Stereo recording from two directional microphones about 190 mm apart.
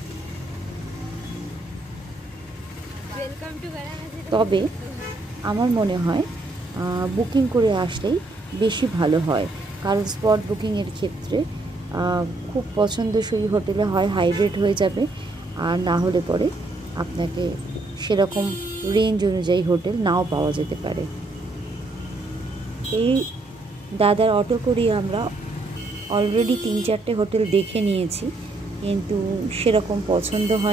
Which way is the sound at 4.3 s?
25° right (ahead or behind).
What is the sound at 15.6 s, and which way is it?
A woman's voice, 25° right (ahead or behind).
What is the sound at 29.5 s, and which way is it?
A woman's voice, 30° right (ahead or behind).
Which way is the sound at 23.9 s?
30° right (ahead or behind).